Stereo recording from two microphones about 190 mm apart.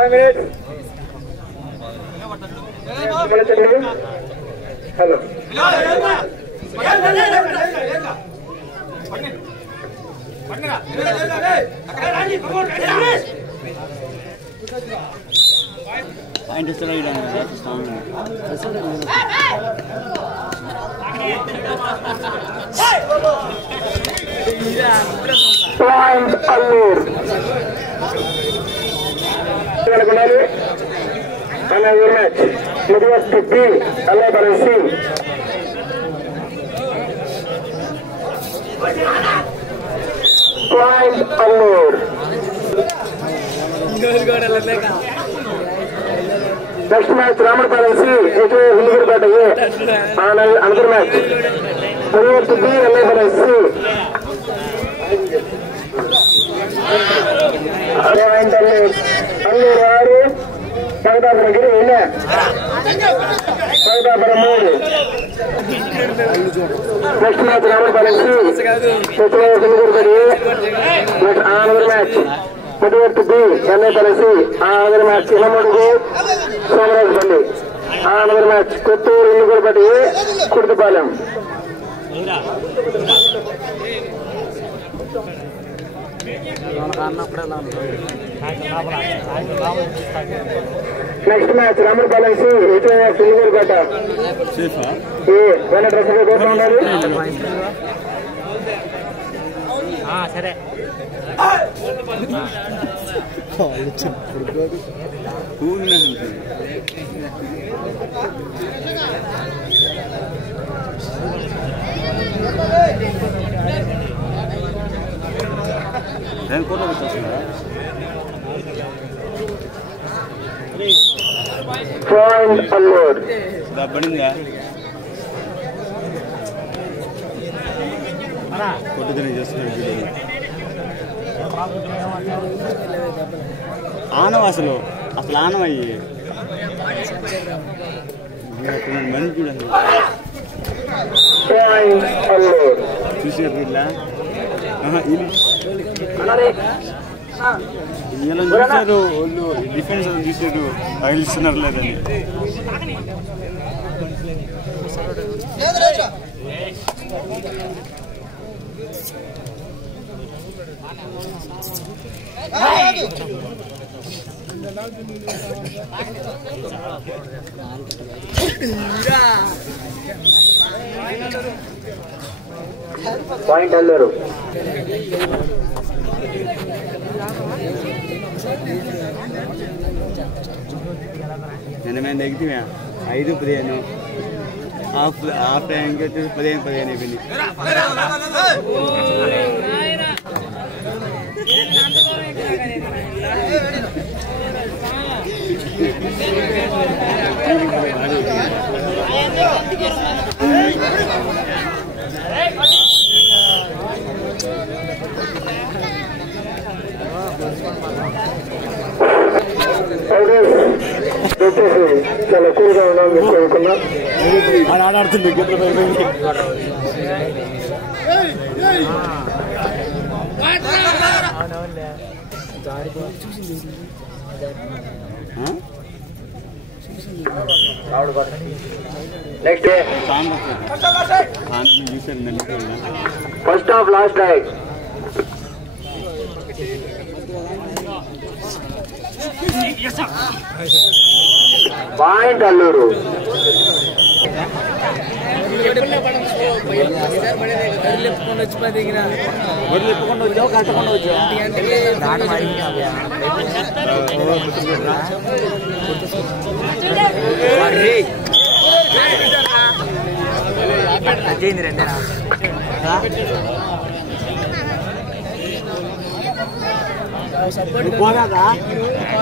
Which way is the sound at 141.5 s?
50° right (ahead or behind).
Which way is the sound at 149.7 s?
35° left (ahead or behind).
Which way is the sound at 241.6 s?
5° right (ahead or behind).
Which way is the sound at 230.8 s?
15° left (ahead or behind).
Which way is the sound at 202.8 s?
25° left (ahead or behind).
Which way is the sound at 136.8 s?
55° right (ahead or behind).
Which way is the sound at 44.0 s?
50° left (ahead or behind).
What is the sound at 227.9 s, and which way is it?
Speech, 45° right (ahead or behind).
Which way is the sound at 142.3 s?
40° right (ahead or behind).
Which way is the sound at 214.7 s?
30° left (ahead or behind).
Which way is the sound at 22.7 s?
15° right (ahead or behind).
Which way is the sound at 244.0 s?
20° right (ahead or behind).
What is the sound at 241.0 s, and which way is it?
Fire alarm, 35° left (ahead or behind).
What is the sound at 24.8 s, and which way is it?
Music, 55° left (ahead or behind).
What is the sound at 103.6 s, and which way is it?
Speech, 65° left (ahead or behind).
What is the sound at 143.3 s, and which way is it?
Speech, 45° left (ahead or behind).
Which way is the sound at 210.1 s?
45° right (ahead or behind).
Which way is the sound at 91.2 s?
50° right (ahead or behind).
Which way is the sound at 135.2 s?
45° left (ahead or behind).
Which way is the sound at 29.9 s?
45° right (ahead or behind).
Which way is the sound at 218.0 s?
55° left (ahead or behind).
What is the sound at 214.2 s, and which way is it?
Speech, 50° left (ahead or behind).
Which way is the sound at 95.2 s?
45° right (ahead or behind).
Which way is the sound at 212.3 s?
45° right (ahead or behind).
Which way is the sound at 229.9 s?
30° left (ahead or behind).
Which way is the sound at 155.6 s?
25° right (ahead or behind).